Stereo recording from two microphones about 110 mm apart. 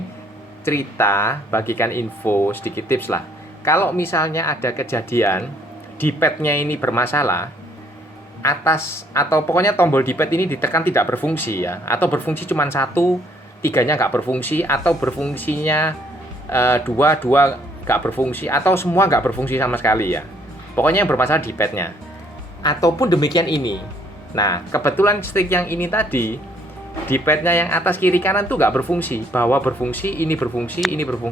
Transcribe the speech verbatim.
cerita, bagikan info, sedikit tips lah. Kalau misalnya ada kejadian D-pad-nya ini bermasalah, atas atau pokoknya tombol D-pad ini ditekan tidak berfungsi ya, atau berfungsi cuma satu, tiganya nggak berfungsi, atau berfungsinya uh, dua, dua nggak berfungsi, atau semua nggak berfungsi sama sekali ya. Pokoknya yang bermasalah D-pad-nya. Ataupun demikian ini. Nah, kebetulan stick yang ini tadi, D-pad-nya yang atas kiri kanan tuh nggak berfungsi. Bawah berfungsi, ini berfungsi, ini berfungsi.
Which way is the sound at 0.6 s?
25° left (ahead or behind).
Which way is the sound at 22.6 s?
35° left (ahead or behind).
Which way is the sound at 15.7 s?
20° left (ahead or behind).